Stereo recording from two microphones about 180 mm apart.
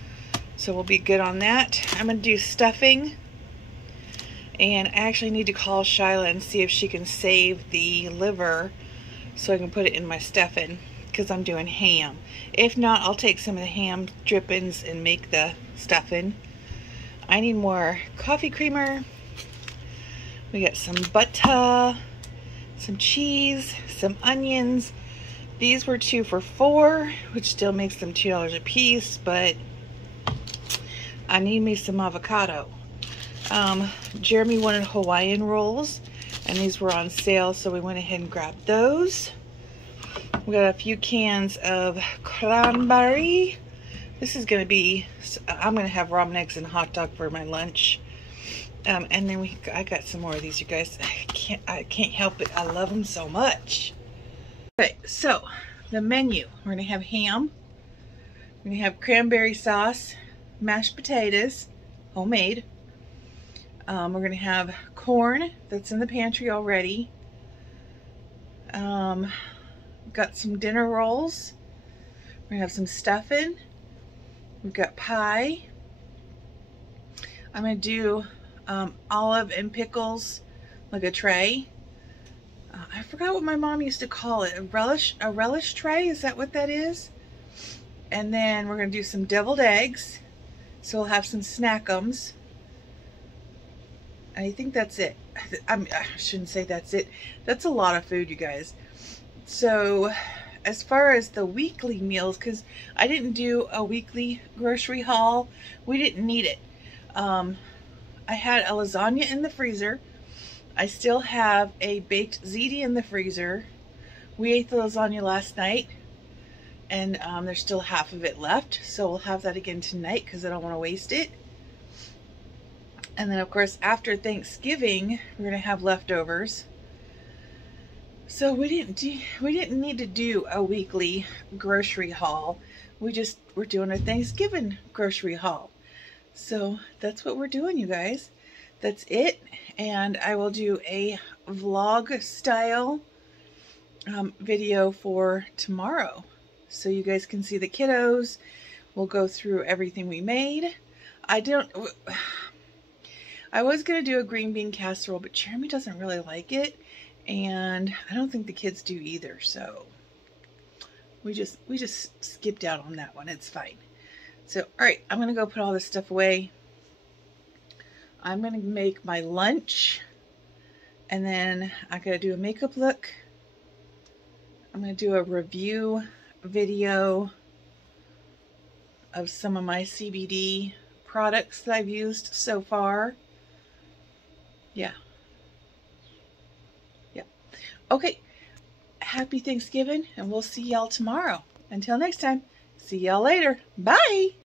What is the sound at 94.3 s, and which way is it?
A woman's voice, 15° left (ahead or behind).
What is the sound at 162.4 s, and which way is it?
Speech, 15° left (ahead or behind).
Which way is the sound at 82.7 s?
15° left (ahead or behind).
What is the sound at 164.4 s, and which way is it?
Speech, 15° left (ahead or behind).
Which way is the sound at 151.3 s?
10° left (ahead or behind).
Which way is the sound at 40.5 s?
5° left (ahead or behind).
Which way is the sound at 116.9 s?
10° left (ahead or behind).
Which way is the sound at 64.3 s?
10° left (ahead or behind).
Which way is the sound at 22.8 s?
10° left (ahead or behind).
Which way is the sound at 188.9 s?
10° left (ahead or behind).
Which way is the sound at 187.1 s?
10° left (ahead or behind).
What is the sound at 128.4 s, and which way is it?
Speech, 10° left (ahead or behind).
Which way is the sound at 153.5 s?
15° left (ahead or behind).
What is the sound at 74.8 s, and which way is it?
Speech, 10° left (ahead or behind).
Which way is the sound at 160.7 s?
15° left (ahead or behind).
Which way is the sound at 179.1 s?
10° left (ahead or behind).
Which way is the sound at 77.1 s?
10° left (ahead or behind).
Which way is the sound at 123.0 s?
15° left (ahead or behind).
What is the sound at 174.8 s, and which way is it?
Speech, 15° left (ahead or behind).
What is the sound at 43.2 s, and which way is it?
Speech, 5° left (ahead or behind).